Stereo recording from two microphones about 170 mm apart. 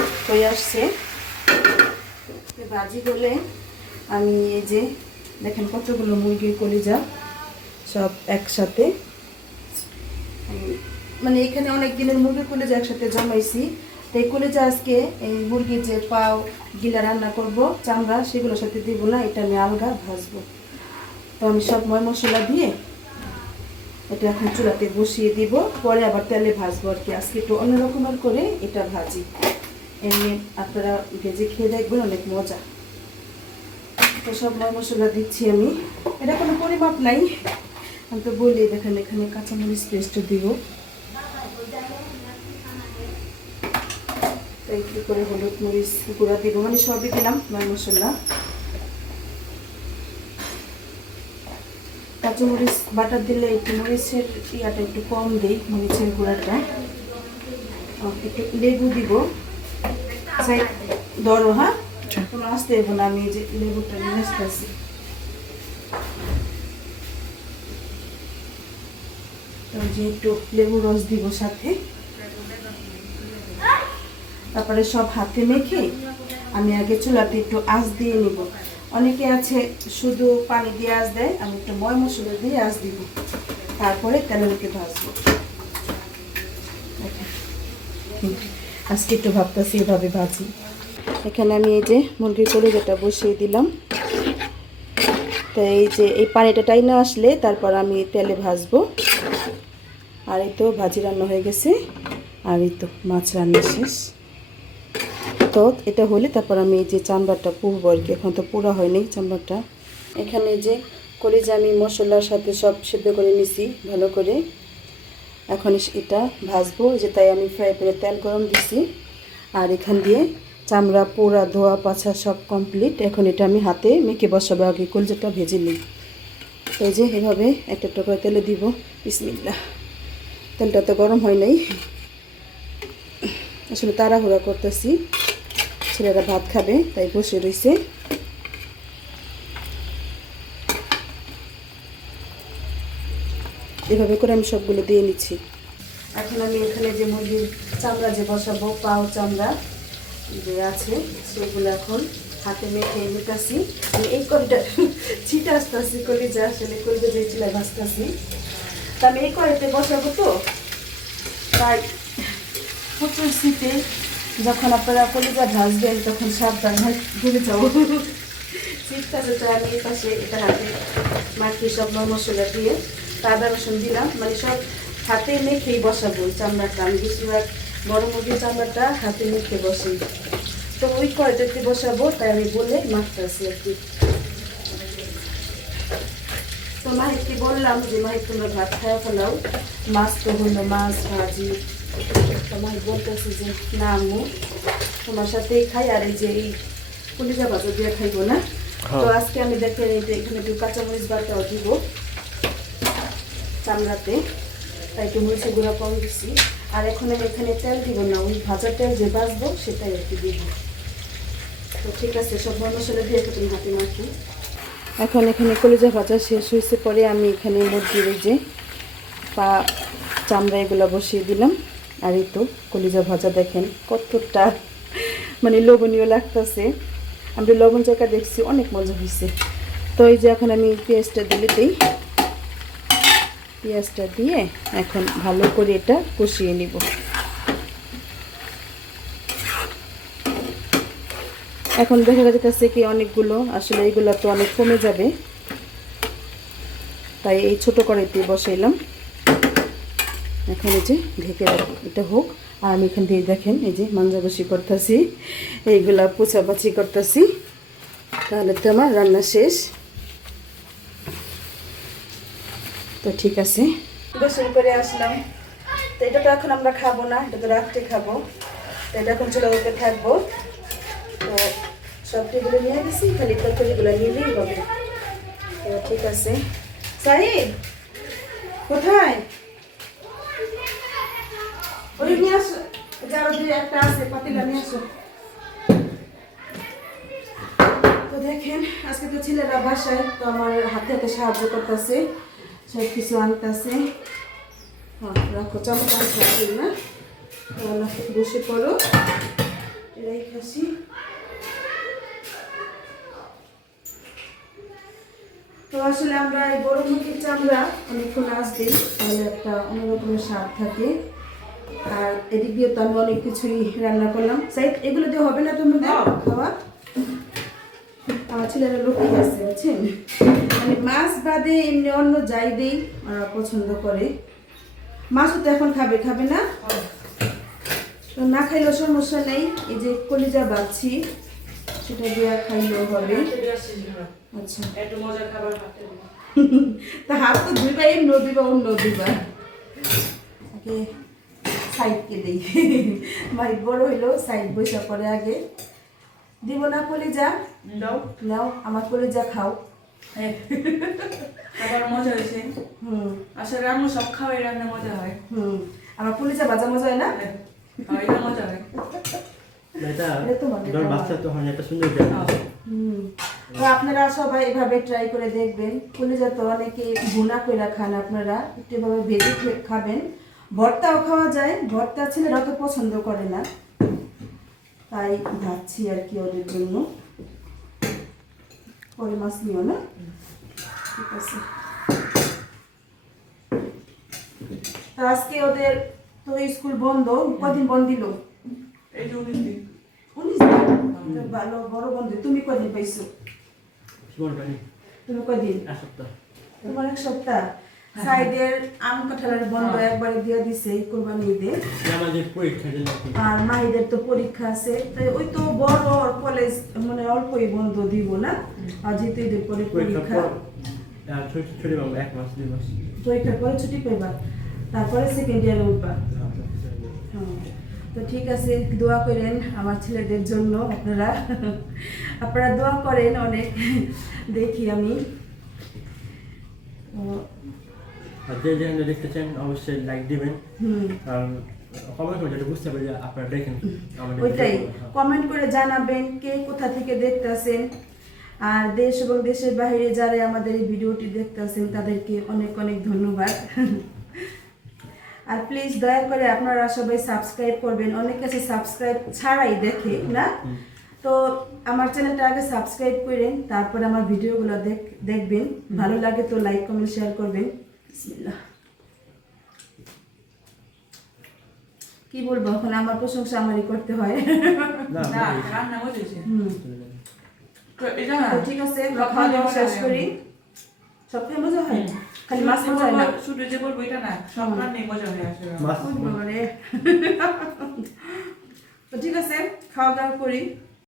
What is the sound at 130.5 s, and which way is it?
Speech, 25° right (ahead or behind).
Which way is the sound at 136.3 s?
20° right (ahead or behind).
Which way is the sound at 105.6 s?
15° right (ahead or behind).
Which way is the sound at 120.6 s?
15° right (ahead or behind).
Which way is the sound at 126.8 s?
20° right (ahead or behind).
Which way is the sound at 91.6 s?
5° right (ahead or behind).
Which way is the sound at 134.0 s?
30° right (ahead or behind).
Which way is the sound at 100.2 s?
10° right (ahead or behind).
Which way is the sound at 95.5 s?
5° right (ahead or behind).